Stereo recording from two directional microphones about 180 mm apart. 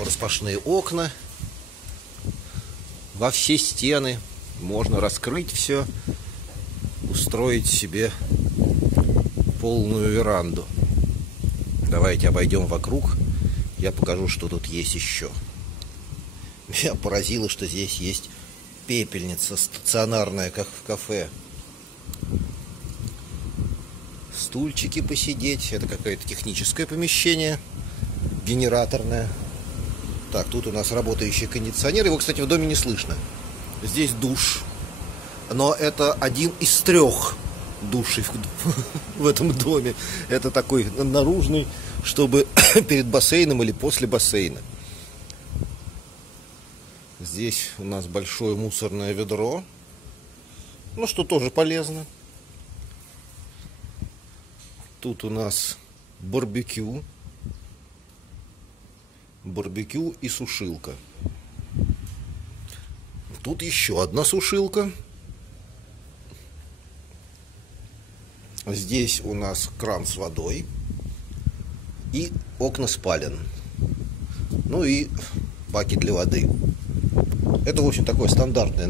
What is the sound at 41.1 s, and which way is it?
Speech, 30° left (ahead or behind).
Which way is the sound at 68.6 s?
Centre (ahead or behind).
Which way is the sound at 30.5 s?
5° right (ahead or behind).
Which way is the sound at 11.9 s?
5° left (ahead or behind).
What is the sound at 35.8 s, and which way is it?
Speech, centre (ahead or behind).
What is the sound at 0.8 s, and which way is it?
Speech, 5° right (ahead or behind).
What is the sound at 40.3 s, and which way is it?
Speech, 10° left (ahead or behind).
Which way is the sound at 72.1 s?
5° left (ahead or behind).